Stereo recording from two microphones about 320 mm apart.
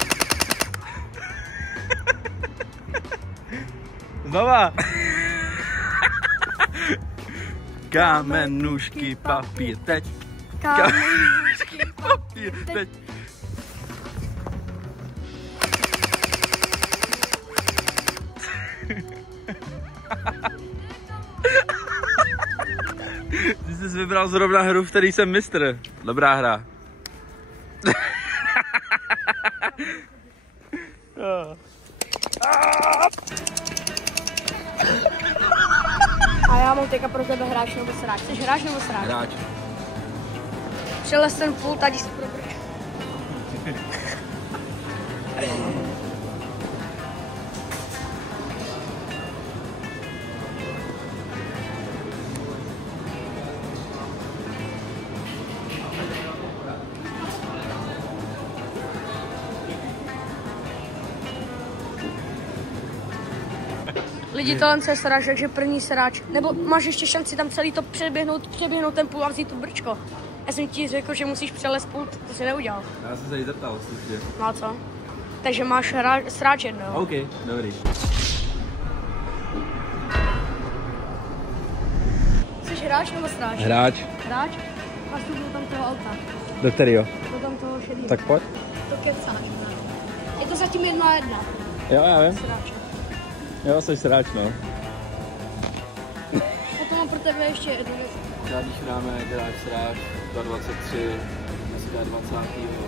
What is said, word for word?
Znova. Kamenušky, papír, teď. Kamenušky, papír, teď. Ty jsi vybral zrovna hru, v který jsem mistr. Dobrá hra. A já mám teďka pro tebe hráč nebo sráč. Jsi hráč nebo sráč? Hráč. Přelez ten pult, ať jsi probrž. Lidi, tohle je sráč, takže první sráč. Nebo máš ještě šanci tam celý to přeběhnout, přeběhnout ten půl a vzít tu brčko. Já jsem ti řekl, že musíš přelez pult, to jsi neudělal. Já jsem se jí zeptal, slušně. No a co? Takže máš hra, sráč jedno. OK, dobrý. Jsi hráč nebo sráč? Hráč. Hráč? A vstup do tam toho auta. Do kterého? Do tam toho šedýho. Tak pojď. To kecáš. Je to zatím jedna a jedna. Jo, já vím. Sráč. Jo, jsi sráč, no. Potom mám pro tebe ještě jednu věc. Když hráme hráč sráč dva dvacet tři, dneska dvacátého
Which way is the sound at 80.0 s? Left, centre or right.
Centre.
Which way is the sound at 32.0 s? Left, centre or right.
Left.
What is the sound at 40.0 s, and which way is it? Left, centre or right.
Music, centre.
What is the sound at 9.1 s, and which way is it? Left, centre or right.
Speech, centre.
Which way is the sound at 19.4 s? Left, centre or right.
Centre.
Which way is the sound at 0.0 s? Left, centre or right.
Centre.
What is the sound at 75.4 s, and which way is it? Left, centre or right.
Speech, centre.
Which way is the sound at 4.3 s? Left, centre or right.
Centre.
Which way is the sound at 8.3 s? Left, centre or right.
Centre.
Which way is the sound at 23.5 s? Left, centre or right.
Centre.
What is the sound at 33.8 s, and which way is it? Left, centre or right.
Music, left.